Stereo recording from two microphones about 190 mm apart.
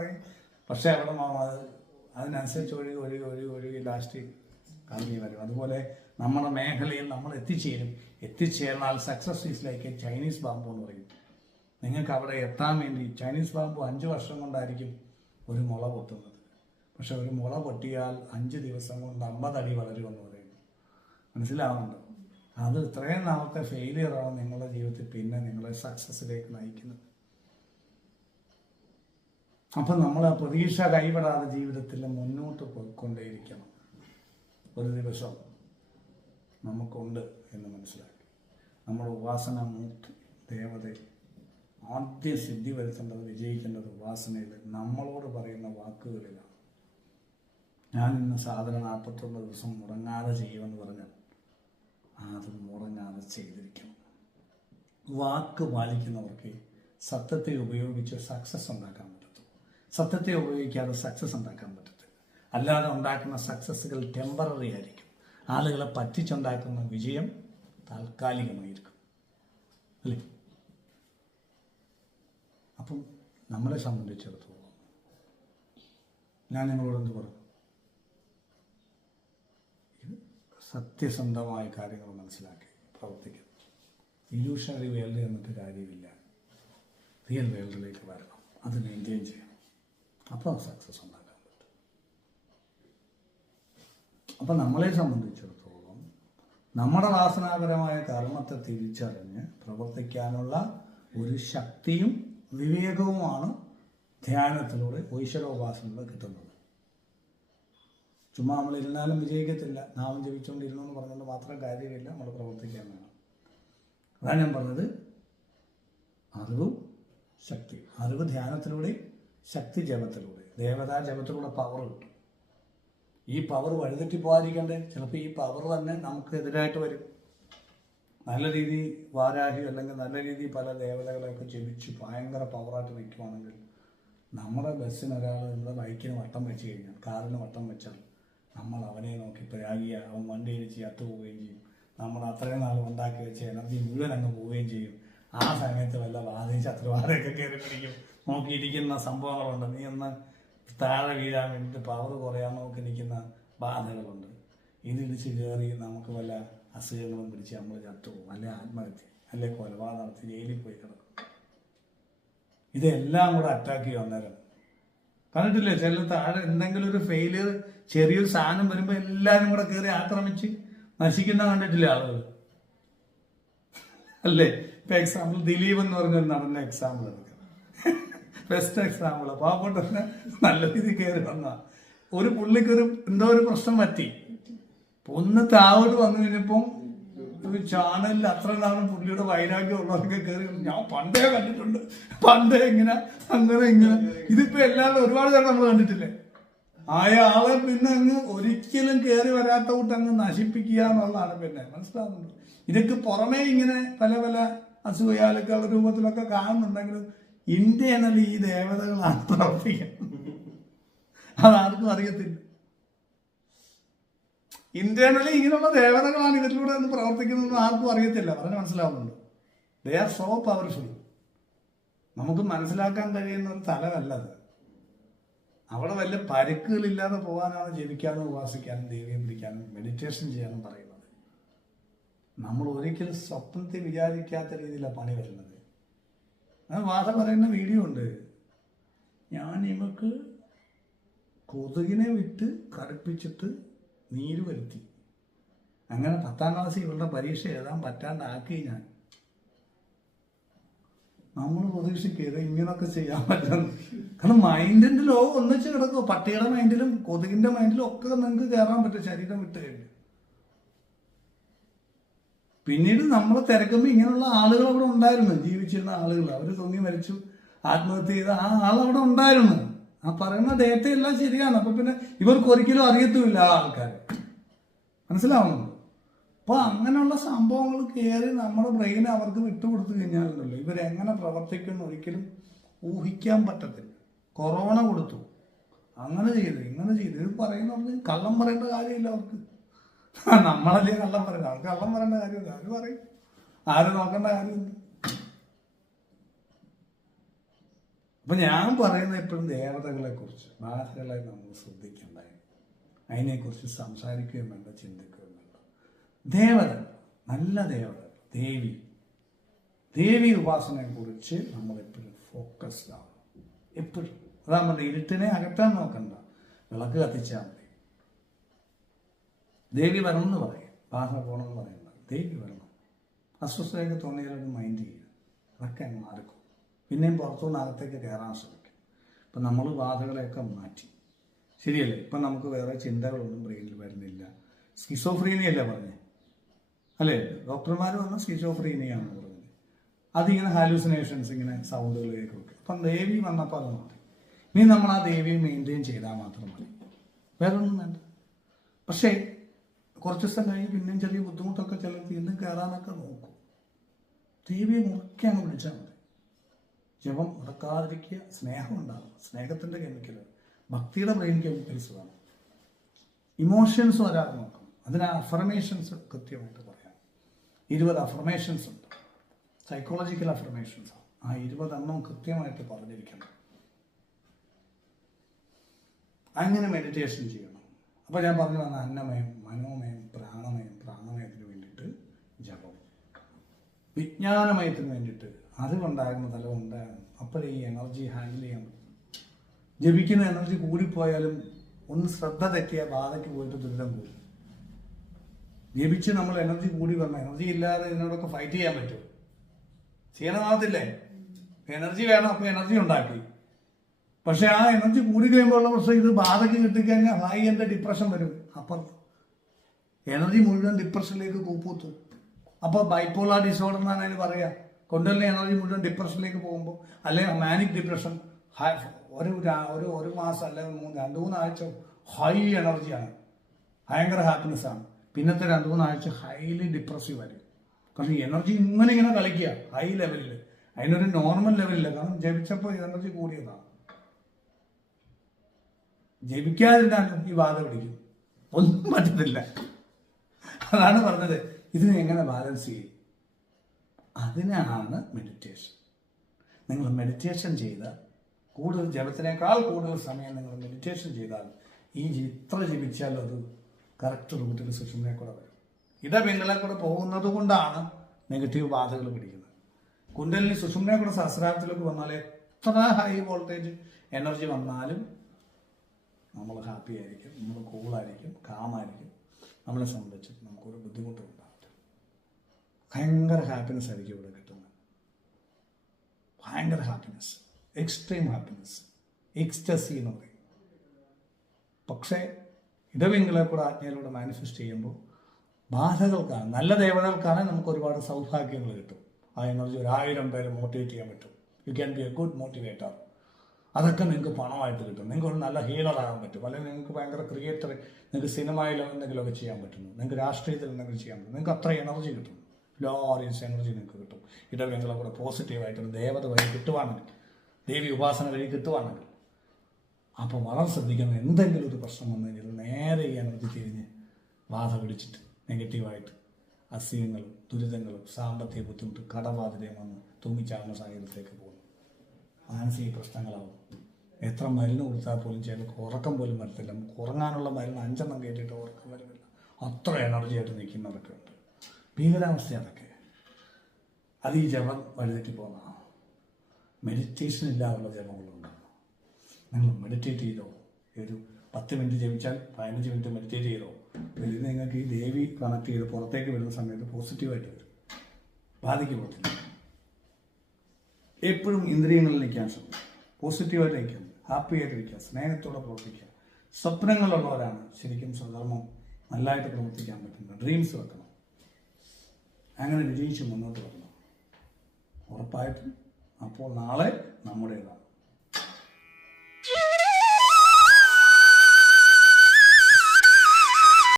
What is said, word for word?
പക്ഷേ അവിടെ അത് അതിനനുസരിച്ച് ഒഴുകി ഒഴുകി ഒഴുകി ഒഴുകി ലാസ്റ്റ് കറങ്ങി വരും. അതുപോലെ നമ്മുടെ മേഖലയിൽ നമ്മൾ എത്തിച്ചേരും. എത്തിച്ചേർന്നാൽ success is like A Chinese bamboo എന്ന് പറയും. നിങ്ങൾക്ക് അവിടെ എത്താൻ വേണ്ടി ചൈനീസ് ബാമ്പു അഞ്ച് വർഷം കൊണ്ടായിരിക്കും ഒരു മുള പൊട്ടുന്നത്. പക്ഷെ ഒരു മുള പൊട്ടിയാൽ അഞ്ച് ദിവസം കൊണ്ട് അമ്പതടി വളരുമെന്ന് പറയുന്നു. മനസ്സിലാവുന്നുണ്ടോ? അത് ഇത്രയും നാളത്തെ ഫെയിലിയറാണ് നിങ്ങളുടെ ജീവിതത്തിൽ പിന്നെ നിങ്ങളെ സക്സസ്സിലേക്ക് നയിക്കുന്നത്. അപ്പം നമ്മൾ ആ പ്രതീക്ഷ കൈവിടാതെ ജീവിതത്തിൽ മുന്നോട്ട് പോയിക്കൊണ്ടേയിരിക്കണം. ഒരു ദിവസം നമുക്കുണ്ട് എന്ന് മനസ്സിലാക്കി നമ്മുടെ ഉപാസന മൂർത്തി ദേവതയെ ആദ്യം സിദ്ധി വരുത്തേണ്ടത്, വിജയിക്കേണ്ടത് ഉപാസനയിൽ നമ്മളോട് പറയുന്ന വാക്കുകളിലാണ്. ഞാൻ ഇന്ന് സാധന നാൽപ്പത്തൊമ്പത് ദിവസം മുടങ്ങാതെ ചെയ്യുമെന്ന് പറഞ്ഞാൽ അത് മുടങ്ങാതെ ചെയ്തിരിക്കണം. വാക്ക് പാലിക്കുന്നവർക്ക് സത്യത്തെ ഉപയോഗിച്ച് സക്സസ് ഉണ്ടാക്കാൻ പറ്റത്തുള്ളൂ. സത്യത്തെ ഉപയോഗിക്കാതെ സക്സസ് ഉണ്ടാക്കാൻ പറ്റത്തില്ല. അല്ലാതെ ഉണ്ടാക്കുന്ന സക്സസ്സുകൾ ടെമ്പററി ആയിരിക്കും. ആളുകളെ പറ്റിച്ചുണ്ടാക്കുന്ന വിജയം താൽക്കാലികമായിരിക്കും, അല്ലേ? അപ്പം നമ്മളെ സംബന്ധിച്ചിടത്തോളം ഞാൻ നിങ്ങളോടെന്ത് പറഞ്ഞു? സത്യസന്ധമായ കാര്യങ്ങൾ മനസ്സിലാക്കി പ്രവർത്തിക്കണം. ഇല്യൂഷണറി വേൾഡ് എന്നിട്ട് കാര്യമില്ല. റിയൽ വേൾഡിലേക്ക് വരണം, അത് മെയിൻറ്റെയിൻ ചെയ്യണം. അപ്പോൾ സക്സസ് ഉണ്ടാക്കാൻ പറ്റും. അപ്പം നമ്മളെ സംബന്ധിച്ചിടത്തോളം നമ്മുടെ വാസനാപരമായ കർമ്മത്തെ തിരിച്ചറിഞ്ഞ് പ്രവർത്തിക്കാനുള്ള ഒരു ശക്തിയും വിവേകവുമാണ് ധ്യാനത്തിലൂടെ ഈശ്വരോപാസനയിലൂടെ കിട്ടുന്നത്. ചുമ്മാ നമ്മൾ ഇരുന്നാലും വിജയിക്കത്തില്ല. നാമം ജപിച്ചുകൊണ്ടിരുന്നു എന്ന് പറഞ്ഞുകൊണ്ട് മാത്രം കാര്യമില്ല, നമ്മൾ പ്രവർത്തിക്കാൻ വേണം. അതാണ് ഞാൻ പറഞ്ഞത്, അറിവും ശക്തിയും. അറിവ് ധ്യാനത്തിലൂടെ, ശക്തി ജപത്തിലൂടെ, ദേവതാ ജപത്തിലൂടെ പവർ കിട്ടും. ഈ പവർ വഴിതെറ്റി പോകാതിരിക്കണ്ടേ? ചിലപ്പോൾ ഈ പവർ തന്നെ നമുക്ക് എതിരായിട്ട് വരും. നല്ല രീതിയിൽ വാരാഹി അല്ലെങ്കിൽ നല്ല രീതിയിൽ പല ദേവതകളെയൊക്കെ ജപിച്ച് ഭയങ്കര പവറായിട്ട് നിൽക്കുവാണെങ്കിൽ നമ്മുടെ ബസ്സിന് ഒരാൾ നമ്മുടെ ബൈക്കിന് വട്ടം വെച്ച് കഴിഞ്ഞാൽ, കാറിന് വട്ടം വെച്ചാൽ നമ്മൾ അവനെ നോക്കി പ്രയാഗിയ അവൻ വണ്ടി ഇടിച്ച് ചത്തുപോവുകയും ചെയ്യും. നമ്മൾ അത്രയും നാൾ ഉണ്ടാക്കി വെച്ച എനർജി മുഴുവൻ അങ്ങ് പോവുകയും ചെയ്യും. ആ സമയത്ത് വല്ല വാതി ശത്രുവാദയൊക്കെ കയറി പിടിക്കും. നോക്കിയിരിക്കുന്ന സംഭവങ്ങളുണ്ട്. നീ ഒന്ന് താഴെ വീഴാൻ വേണ്ടിയിട്ട് പവർ കുറയാൻ നോക്കി നിൽക്കുന്ന ബാധകളുണ്ട്. ഇതിടിച്ച് കയറി നമുക്ക് വല്ല അസുഖങ്ങളും പിടിച്ച് നമ്മൾ ചത്തുപോകും, അല്ലെ ആത്മഹത്യ, അല്ലെ കൊലപാതകം നടത്തി ജയിലിൽ പോയി കിടക്കും. ഇതെല്ലാം കൂടെ അറ്റാക്ക് ചെയ്യും അന്നേരം. കണ്ടിട്ടില്ലേ? ചില താഴെ എന്തെങ്കിലും ഒരു ഫെയിലിയർ, ചെറിയൊരു സാധനം വരുമ്പോൾ എല്ലാവരും കൂടെ കയറി ആക്രമിച്ച് നശിക്കുന്ന കണ്ടിട്ടില്ലേ ആളുകൾ, അല്ലേ? ഇപ്പൊ എക്സാമ്പിൾ ദിലീപ് എന്ന് പറഞ്ഞൊരു നടന്ന എക്സാമ്പിൾ എടുക്കണം. Best example. പാവപ്പെട്ട നല്ല രീതിയിൽ കയറി വന്ന ഒരു പുള്ളിക്കൊരു എന്തോ ഒരു പ്രശ്നം പറ്റി. ഒന്ന് താവോട്ട് വന്നു കഴിഞ്ഞപ്പം ഒരു ചാനലിൽ അത്ര നാളും പുള്ളിയുടെ വൈരാഗ്യം ഉള്ളവരൊക്കെ കയറി ഞാൻ പണ്ടേ കണ്ടിട്ടുണ്ട്, പണ്ടേ ഇങ്ങനെ അങ്ങനെ ഇങ്ങനെ. ഇതിപ്പോ എല്ലാവരും ഒരുപാട് പേര് നമ്മൾ കണ്ടിട്ടില്ലേ? അയാളെ പിന്നെ അങ്ങ് ഒരിക്കലും കയറി വരാത്ത കൂട്ട് അങ്ങ് നശിപ്പിക്കുക എന്നുള്ളതാണ്. പിന്നെ മനസ്സിലാവുന്നുണ്ട്. ഇതൊക്കെ പുറമേ ഇങ്ങനെ പല പല അസൂയാലുക്കളുടെ രൂപത്തിലൊക്കെ കാണുന്നുണ്ടെങ്കിലും ഇന്റേണലി ഈ ദേവതകളാണ് പ്രവർത്തിക്കുന്നത്. അതാർക്കും അറിയത്തില്ല. ഇന്റേണലി ഇങ്ങനെയുള്ള ദേവതകളാണ് ഇതിലൂടെ ഒന്ന് പ്രവർത്തിക്കുന്നതെന്ന് ആർക്കും അറിയത്തില്ല. പറഞ്ഞ് മനസ്സിലാവുന്നുണ്ട്. They are so powerful. നമുക്ക് മനസ്സിലാക്കാൻ കഴിയുന്ന ഒരു തലമല്ലത്. അവിടെ വല്ല പരുക്കുകളില്ലാതെ പോകാനാണ് ജപിക്കാനും ഉപാസിക്കാനും ദേവിയെ പിടിക്കാനും മെഡിറ്റേഷൻ ചെയ്യാനും പറയുന്നത്. നമ്മൾ ഒരിക്കലും സ്വപ്നത്തിൽ വിചാരിക്കാത്ത രീതിയിലാണ് പണി വരുന്നത്. അത് വാസ പറയുന്ന വീഡിയോ ഉണ്ട്. ഞാൻ ഇവക്ക് കൊതുകിനെ വിട്ട് കടുപ്പിച്ചിട്ട് നീര് വരുത്തി, അങ്ങനെ പത്താം ക്ലാസ്സിൽ ഇവളുടെ പരീക്ഷ എഴുതാൻ പറ്റാണ്ടാക്കി ഞാൻ. നമ്മൾ പ്രതീക്ഷിക്കരുത് ഇങ്ങനൊക്കെ ചെയ്യാൻ പറ്റും. കാരണം മൈൻഡിന്റെ ലോകം ഒന്നിച്ച് കിടക്കും. പട്ടിയുടെ മൈൻഡിലും കൊതുകിന്റെ മൈൻഡിലും ഒക്കെ നിങ്ങൾക്ക് കയറാൻ പറ്റും ശരീരം വിട്ട് കഴിഞ്ഞു. പിന്നീട് നമ്മൾ തിരക്കുമ്പോൾ ഇങ്ങനെയുള്ള ആളുകൾ അവിടെ ഉണ്ടായിരുന്നു. ജീവിച്ചിരുന്ന ആളുകൾ, അവർ തൂങ്ങി മരിച്ചു, ആത്മഹത്യ ചെയ്ത ആ ആളവിടെ ഉണ്ടായിരുന്നു. ആ പറയുന്ന ഡേറ്റ എല്ലാം ശരിയാണ്. അപ്പൊ പിന്നെ ഇവർക്ക് ഒരിക്കലും അറിയത്തുമില്ല ആ ആൾക്കാർ. മനസ്സിലാവുന്നുണ്ട്? അപ്പൊ അങ്ങനെയുള്ള സംഭവങ്ങൾ കയറി നമ്മുടെ ബ്രെയിൻ അവർക്ക് വിട്ടുകൊടുത്തു കഴിഞ്ഞാലുണ്ടല്ലോ ഇവരെങ്ങനെ പ്രവർത്തിക്കുമെന്ന് ഒരിക്കലും ഊഹിക്കാൻ പറ്റത്തില്ല. കൊറോണ കൊടുത്തു, അങ്ങനെ ചെയ്തു, ഇങ്ങനെ ചെയ്തു. ഇത് പറയുന്നത് കള്ളം പറയേണ്ട കാര്യമില്ല അവർക്ക്. നമ്മളല്ലേ കള്ളം പറയുന്നത്. അവർക്ക് കള്ളം പറയേണ്ട കാര്യമില്ല. അവർ പറയും, ആരും നോക്കേണ്ട കാര്യമില്ല. അപ്പം ഞാൻ പറയുന്നത് എപ്പോഴും ദേവതകളെ കുറിച്ച്, ബാധകളെ നമ്മൾ ശ്രദ്ധിക്കേണ്ടായി, അതിനെക്കുറിച്ച് സംസാരിക്കുകയും വേണ്ട, ചിന്തിക്കുകയും വേണ്ട. ദേവതകൾ, നല്ല ദേവതകൾ, ദേവി ദേവി ഉപാസനയെക്കുറിച്ച് നമ്മൾ എപ്പോഴും ഫോക്കസ്ഡ് ആവണം. എപ്പോഴും അതാ പറഞ്ഞ, ഇരുട്ടിനെ അകറ്റാൻ നോക്കണ്ട, വിളക്ക് കത്തിച്ചാൽ മതി. ദേവി വരണമെന്ന് പറയും, ബാധ പോകണമെന്ന് പറയണ്ട, ദേവി വരണം. അസ്വസ്ഥതയൊക്കെ തോന്നിയാലൊരു മൈൻഡ് ചെയ്യുക, അതൊക്കെ അങ്ങ് മാറിക്കും. പിന്നെയും പുറത്തുനിന്ന് അകത്തേക്ക് കയറാൻ ശ്രമിക്കും. ഇപ്പം നമ്മൾ ബാധകളെയൊക്കെ മാറ്റി, ശരിയല്ലേ? ഇപ്പം നമുക്ക് വേറെ ചിന്തകളൊന്നും ബ്രെയിനിൽ വരുന്നില്ല. സ്കിസോഫ്രീനിയല്ലേ പറഞ്ഞേ, അല്ലേ? ഡോക്ടർമാർ പറഞ്ഞാൽ സ്കിസോഫ്രീനിയാണെന്ന് പറഞ്ഞത്. അതിങ്ങനെ ഹാലൂസിനേഷൻസ്, ഇങ്ങനെ സൗണ്ടുകൾ കേൾക്കും. അപ്പം ദേവി വന്നപ്പോൾ അത് മാറി. ഇനി നമ്മൾ ആ ദേവിയെ മെയിൻറ്റെയിൻ ചെയ്താൽ മാത്രം മതി, വേറെ ഒന്നും വേണ്ട. പക്ഷേ കുറച്ച് ദിവസം കഴിഞ്ഞ് പിന്നെയും ചെറിയ ബുദ്ധിമുട്ടൊക്കെ ചില തീർന്ന് കയറാനൊക്കെ നോക്കും. ദേവിയെ മുറുക്കെ അങ്ങ് വിളിച്ചാൽ മതി. ജപം മുടക്കാതിരിക്കുക, സ്നേഹം ഉണ്ടാകും, സ്നേഹത്തിൻ്റെ കെമിക്കൽ, ഭക്തിയുടെ ബ്രെയിൻ കെമിക്കൽസ് വേണം. ഇമോഷൻസ് വരാതെ നോക്കണം. അതിന് അഫർമേഷൻസ് കൃത്യമായിട്ട് പറയാം. ഇരുപത് അഫർമേഷൻസ് ഉണ്ട്, സൈക്കോളജിക്കൽ അഫർമേഷൻസ്. ആ ഇരുപതെണ്ണം കൃത്യമായിട്ട് പറഞ്ഞിരിക്കണം. അങ്ങനെ മെഡിറ്റേഷൻ ചെയ്യണം. അപ്പോൾ ഞാൻ പറഞ്ഞു വന്ന അന്നമയം, മനോമയം, പ്രാണമയം, പ്രാണമയത്തിന് വേണ്ടിയിട്ട് ജപം, വിജ്ഞാനമയത്തിന് വേണ്ടിയിട്ട് അതുകൊണ്ടാകുന്ന തല ഉണ്ടാകും. അപ്പോഴേ ഈ എനർജി ഹാൻഡിൽ ചെയ്യാൻ പറ്റും. ജപിക്കുന്ന എനർജി കൂടിപ്പോയാലും ഒന്ന് ശ്രദ്ധ തെറ്റിയ ബാധയ്ക്ക് പോയിട്ട് ദുരിതം പോകും. ജപിച്ച് നമ്മൾ എനർജി കൂടി വരണം. എനർജി ഇല്ലാതെ ഇതിനോടൊക്കെ ഫൈറ്റ് ചെയ്യാൻ പറ്റും? ചെയ്യണമാകത്തില്ലേ? എനർജി വേണം, അപ്പോൾ എനർജി ഉണ്ടാക്കി. പക്ഷെ ആ എനർജി കൂടി കഴിയുമ്പോഴുള്ള പ്രശ്നം, ഇത് ബാധയ്ക്ക് കിട്ടിക്കഴിഞ്ഞാൽ ഹൈ എൻ്റെ ഡിപ്രഷൻ വരും. അപ്പം എനർജി മുഴുവൻ ഡിപ്രഷനിലേക്ക് കൂപ്പൂത്തും. അപ്പോൾ ബൈപ്പോളാർ ഡിസോർഡർ എന്നാണ് അതിന് പറയുക. കൊണ്ടുവരുന്ന എനർജി മുഴുവൻ ഡിപ്രഷനിലേക്ക് പോകുമ്പോൾ, അല്ലെങ്കിൽ മാനിക് ഡിപ്രഷൻ, ഒരു ഒരു ഒരു മാസം അല്ലെങ്കിൽ മൂന്ന് രണ്ട് മൂന്നാഴ്ച ഹൈ എനർജിയാണ്, ഭയങ്കര ഹാപ്പിനെസ്സാണ്. പിന്നത്തെ രണ്ട് മൂന്നാഴ്ച ഹൈലി ഡിപ്രസീവ് ആയിരിക്കും. കാരണം എനർജി ഇങ്ങനെ ഇങ്ങനെ കളിക്കുക ഹൈ ലെവലിൽ. അതിനൊരു നോർമൽ ലെവലില്ല, കാരണം ജപിച്ചപ്പോൾ എനർജി കൂടിയതാണ്. ജപിക്കാതിരുന്നാലും ഈ ബാധ പിടിക്കും, ഒന്നും പറ്റത്തില്ല. അതാണ് പറഞ്ഞത്, ഇതിനെ എങ്ങനെ ബാലൻസ് ചെയ്യും? അതിനാണ് മെഡിറ്റേഷൻ. നിങ്ങൾ മെഡിറ്റേഷൻ ചെയ്താൽ, കൂടുതൽ ജപത്തിനേക്കാൾ കൂടുതൽ സമയം നിങ്ങൾ മെഡിറ്റേഷൻ ചെയ്താൽ, ഈ ഇത്ര ജപിച്ചാലും അത് കറക്റ്റ് റൂട്ടിൽ സുഷുമ്നയെ കൂടെ വരും. ഇടപിന്നലെ കൂടെ പോകുന്നത് കൊണ്ടാണ് നെഗറ്റീവ് ബാധകൾ പിടിക്കുന്നത്. കുണ്ടലിനി സുഷുമ്നയെ കൂടെ സഹസ്രാരത്തിലേക്ക് വന്നാൽ എത്ര ഹൈ വോൾട്ടേജ് എനർജി വന്നാലും നമ്മൾ ഹാപ്പി ആയിരിക്കും, നമ്മൾ കൂളായിരിക്കും, കാമായിരിക്കും. നമ്മളെ സംബന്ധിച്ച് നമുക്കൊരു ബുദ്ധിമുട്ടും ഉണ്ടാകത്തില്ല. ഭയങ്കര ഹാപ്പിനെസ് ആയിരിക്കും ഇവിടെ കിട്ടുന്നത്. ഭയങ്കര ഹാപ്പിനെസ്, എക്സ്ട്രീം ഹാപ്പിനെസ്, എക്സ്റ്റസി എന്ന് പറയും. പക്ഷേ ഇടവിങ്ങളെ കൂടെ ആജ്ഞയിലൂടെ മാനിഫെസ്റ്റ് ചെയ്യുമ്പോൾ ബാധകൾക്കാണ്, നല്ല ദേവതകൾക്കാണ് നമുക്ക് ഒരുപാട് സൗഭാഗ്യങ്ങൾ കിട്ടും. ആ എനർജി ഒരായിരം പേരെ മോട്ടിവേറ്റ് ചെയ്യാൻ പറ്റും. You can be A good motivator. അതൊക്കെ നിങ്ങൾക്ക് പണമായിട്ട് കിട്ടും. നിങ്ങൾക്ക് ഒരു നല്ല ഹീലറാകാൻ പറ്റും, അല്ലെങ്കിൽ നിങ്ങൾക്ക് ഭയങ്കര ക്രിയേറ്റർ, നിങ്ങൾക്ക് സിനിമയിൽ എന്തെങ്കിലുമൊക്കെ ചെയ്യാൻ പറ്റുന്നു, നിങ്ങൾക്ക് രാഷ്ട്രീയത്തിൽ എന്തെങ്കിലും ചെയ്യാൻ പറ്റും. നിങ്ങൾക്ക് അത്ര എനർജി കിട്ടും, ലോറിയൻസ് എനർജി നിങ്ങൾക്ക് കിട്ടും. ഇടവെങ്ങളെ കൂടെ പോസിറ്റീവായിട്ടൊരു ദേവത വഴി കിട്ടുവാണെങ്കിൽ, ദേവി ഉപാസന വഴി കിട്ടുവാണെങ്കിൽ. അപ്പോൾ വളരെ ശ്രദ്ധിക്കണം, എന്തെങ്കിലും ഒരു പ്രശ്നം വന്നു കഴിഞ്ഞാൽ നേരെ ഈ എനർജി തിരിഞ്ഞ് ബാധ പിടിച്ചിട്ട് നെഗറ്റീവായിട്ട് അസുഖങ്ങളും ദുരിതങ്ങളും സാമ്പത്തിക ബുദ്ധിമുട്ട് കടബാധ്യതയും വന്ന് തൂങ്ങിച്ചാകുന്ന സാഹചര്യത്തിലേക്ക് പോകുന്നു. മാനസിക പ്രശ്നങ്ങളാവും. എത്ര മരുന്ന് കൊടുത്താൽ പോലും ചിലർക്ക് ഉറക്കം പോലും വരത്തില്ല. ഉറങ്ങാനുള്ള മരുന്ന് അഞ്ചെണ്ണം കേട്ടിട്ട് ഉറക്കം വരുന്നില്ല. അത്ര എനർജി ആയിട്ട് നിൽക്കുന്നവരൊക്കെ ഉണ്ട്. ഭീകരാവസ്ഥ അതൊക്കെ. അത് ഈ ജപം വഴിതെറ്റി പോകുന്നതാണ്. മെഡിറ്റേഷൻ ഇല്ലാതുള്ള ജപങ്ങളുണ്ടാകും. നിങ്ങൾ മെഡിറ്റേറ്റ് ചെയ്തോ, ഒരു പത്ത് മിനിറ്റ് ജപിച്ചാൽ പതിനഞ്ച് മിനിറ്റ് മെഡിറ്റേറ്റ് ചെയ്തോ, ഇത് നിങ്ങൾക്ക് ഈ ദേവി കണക്ട് ചെയ്ത് പുറത്തേക്ക് വരുന്ന സമയത്ത് പോസിറ്റീവായിട്ട് വരും, ബാധിക്ക് പോകത്തില്ല. എപ്പോഴും ഇന്ദ്രിയങ്ങളിൽ നിൽക്കാൻ ശ്രമിക്കും, പോസിറ്റീവായിട്ട് നിൽക്കാൻ, ഹാപ്പി ആയിട്ടിരിക്കുക, സ്നേഹത്തോടെ പ്രവർത്തിക്കുക. സ്വപ്നങ്ങളുള്ളവരാണ് ശരിക്കും സ്വധർമ്മം നല്ലതായിട്ട് പ്രവർത്തിക്കാൻ പറ്റുന്നത്. ഡ്രീംസ് വെക്കണം, അങ്ങനെ വിജയിച്ച് മുന്നോട്ട് വരണം. ഉറപ്പായിട്ടും അപ്പോൾ നാളെ നമ്മുടേതാണ്.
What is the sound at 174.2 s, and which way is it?
A man's voice, 10° left (ahead or behind).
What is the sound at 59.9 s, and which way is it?
A man's voice, 10° left (ahead or behind).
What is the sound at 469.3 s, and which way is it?
Speech, 10° left (ahead or behind).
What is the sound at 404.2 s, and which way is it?
A man's voice, 10° left (ahead or behind).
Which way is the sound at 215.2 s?
5° left (ahead or behind).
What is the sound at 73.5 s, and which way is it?
A man's voice, 5° left (ahead or behind).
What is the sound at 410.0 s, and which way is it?
A man's voice, 10° left (ahead or behind).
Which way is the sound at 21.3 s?
10° left (ahead or behind).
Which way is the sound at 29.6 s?
10° left (ahead or behind).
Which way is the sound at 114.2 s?
15° left (ahead or behind).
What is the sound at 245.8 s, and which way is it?
Speech, 10° left (ahead or behind).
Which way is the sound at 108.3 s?
15° left (ahead or behind).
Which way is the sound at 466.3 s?
15° left (ahead or behind).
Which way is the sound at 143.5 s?
10° left (ahead or behind).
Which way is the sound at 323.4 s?
10° left (ahead or behind).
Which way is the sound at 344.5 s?
10° left (ahead or behind).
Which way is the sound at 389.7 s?
10° left (ahead or behind).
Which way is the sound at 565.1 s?
15° left (ahead or behind).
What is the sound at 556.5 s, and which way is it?
A man's voice, 15° left (ahead or behind).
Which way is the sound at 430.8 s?
10° left (ahead or behind).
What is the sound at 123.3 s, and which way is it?
A man's voice, 10° left (ahead or behind).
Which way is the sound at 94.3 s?
10° left (ahead or behind).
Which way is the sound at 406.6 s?
5° left (ahead or behind).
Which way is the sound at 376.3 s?
5° left (ahead or behind).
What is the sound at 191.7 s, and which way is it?
A man's voice, 10° left (ahead or behind).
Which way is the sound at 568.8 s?
Centre (ahead or behind).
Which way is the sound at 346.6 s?
30° left (ahead or behind).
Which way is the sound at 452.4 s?
15° left (ahead or behind).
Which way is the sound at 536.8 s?
10° left (ahead or behind).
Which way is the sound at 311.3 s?
15° left (ahead or behind).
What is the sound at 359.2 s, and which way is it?
Speech, 15° left (ahead or behind).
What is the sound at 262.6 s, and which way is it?
Speech, 10° left (ahead or behind).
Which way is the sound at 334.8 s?
10° left (ahead or behind).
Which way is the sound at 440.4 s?
5° left (ahead or behind).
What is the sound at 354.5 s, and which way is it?
A man's voice, 10° left (ahead or behind).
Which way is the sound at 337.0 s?
10° left (ahead or behind).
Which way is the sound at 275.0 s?
15° left (ahead or behind).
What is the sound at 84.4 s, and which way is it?
Speech, 10° right (ahead or behind).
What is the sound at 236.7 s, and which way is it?
A man's voice, 5° left (ahead or behind).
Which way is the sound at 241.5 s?
15° left (ahead or behind).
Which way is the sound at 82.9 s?
5° right (ahead or behind).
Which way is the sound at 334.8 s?
10° left (ahead or behind).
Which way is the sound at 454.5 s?
10° left (ahead or behind).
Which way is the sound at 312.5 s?
10° left (ahead or behind).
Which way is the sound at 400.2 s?
5° left (ahead or behind).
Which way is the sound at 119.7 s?
20° left (ahead or behind).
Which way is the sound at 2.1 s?
10° left (ahead or behind).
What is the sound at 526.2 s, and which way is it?
Speech, 5° left (ahead or behind).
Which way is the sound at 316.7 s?
10° left (ahead or behind).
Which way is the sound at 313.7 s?
10° left (ahead or behind).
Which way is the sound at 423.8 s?
10° left (ahead or behind).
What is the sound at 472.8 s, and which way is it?
A man's voice, 5° left (ahead or behind).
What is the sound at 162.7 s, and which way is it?
Speech, 10° left (ahead or behind).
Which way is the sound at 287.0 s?
10° left (ahead or behind).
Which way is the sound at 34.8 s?
10° left (ahead or behind).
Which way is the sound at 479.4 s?
Centre (ahead or behind).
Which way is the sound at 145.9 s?
15° left (ahead or behind).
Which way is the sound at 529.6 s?
5° left (ahead or behind).